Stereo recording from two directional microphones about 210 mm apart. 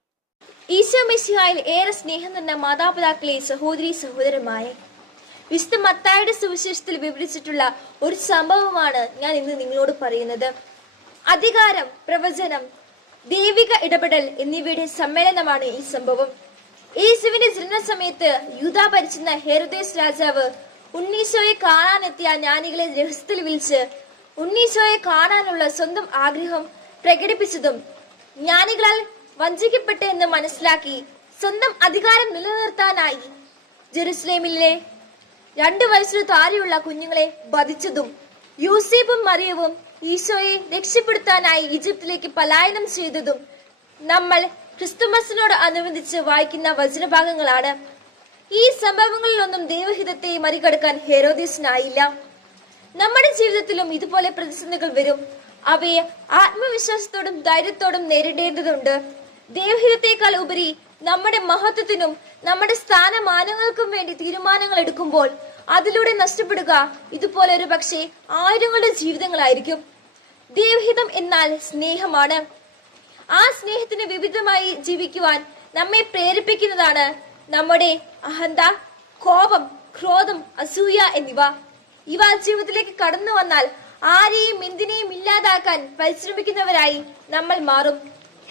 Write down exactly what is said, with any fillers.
ഈശോ മിശിഹായിൽ ഏറെ സ്നേഹം നിറഞ്ഞ മാതാപിതാക്കളെ, സഹോദരി സഹോദരന്മാരെ, വിശുദ്ധ മത്തായിയുടെ സുവിശേഷത്തിൽ വിവരിച്ചിട്ടുള്ള ഒരു സംഭവമാണ് ഞാൻ ഇന്ന് നിങ്ങളോട് പറയുന്നത്. അധികാരം, പ്രവചനം, ദൈവിക ഇടപെടൽ എന്നിവയുടെ സമ്മേളനമാണ് ഈ സംഭവം. യേശുവിന്റെ ജനന സമയത്ത് യൂദാ ഭരിച്ചിരുന്ന ഹെരോദേസ് രാജാവ് ഉണ്ണീശോയെ കാണാനെത്തിയ ജ്ഞാനികളെ രഹസ്യത്തിൽ വിളിച്ച് ഉണ്ണീശോയെ കാണാനുള്ള സ്വന്തം ആഗ്രഹം പ്രകടിപ്പിച്ചതും ജ്ഞാനികളാൽ വഞ്ചിക്കപ്പെട്ടെ എന്ന് മനസ്സിലാക്കി സ്വന്തം അധികാരം നിലനിർത്താനായി ജെറുസലേമിലെ രണ്ടു വയസ്സിന് താഴെയുള്ള കുഞ്ഞുങ്ങളെ വധിച്ചതും യൂസേഫും മറിയവും ഈശോയെ രക്ഷപ്പെടുത്താനായി ഈജിപ്തിലേക്ക് പലായനം ചെയ്തതും നമ്മൾ ക്രിസ്തുമസിനോട് അനുബന്ധിച്ച് വായിക്കുന്ന വചനഭാഗങ്ങളാണ്. ഈ സംഭവങ്ങളിലൊന്നും ദൈവഹിതത്തെ മറികടക്കാൻ ഹെരോദേസിനായില്ല. നമ്മുടെ ജീവിതത്തിലും ഇതുപോലെ പ്രതിസന്ധികൾ വരും. അവയെ ആത്മവിശ്വാസത്തോടും ധൈര്യത്തോടും നേരിടേണ്ടതുണ്ട്. ദൈവഹിതത്തെക്കാൾ ഉപരി നമ്മുടെ മഹത്വത്തിനും നമ്മുടെ സ്ഥാനമാനങ്ങൾക്കും വേണ്ടി തീരുമാനങ്ങൾ എടുക്കുമ്പോൾ അതിലൂടെ നഷ്ടപ്പെടുക ഇതുപോലെ ഒരു പക്ഷേ ആയിരങ്ങളുടെ ജീവിതങ്ങളായിരിക്കും. ദൈവഹിതം എന്നാൽ സ്നേഹമാണ്. ആ സ്നേഹത്തിന് വിവിധമായി ജീവിക്കുവാൻ നമ്മെ പ്രേരിപ്പിക്കുന്നതാണ് നമ്മുടെ അഹന്ത, കോപം, ക്രോധം, അസൂയ എന്നിവ. ഇവ ജീവിതത്തിലേക്ക് കടന്നു വന്നാൽ ആരെയും എന്തിനേയും ഇല്ലാതാക്കാൻ പരിശ്രമിക്കുന്നവരായി നമ്മൾ മാറും.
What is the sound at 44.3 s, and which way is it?
A woman's voice, 20° left (ahead or behind).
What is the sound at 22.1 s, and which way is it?
A woman's voice, 15° left (ahead or behind).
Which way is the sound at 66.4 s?
15° left (ahead or behind).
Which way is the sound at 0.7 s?
20° left (ahead or behind).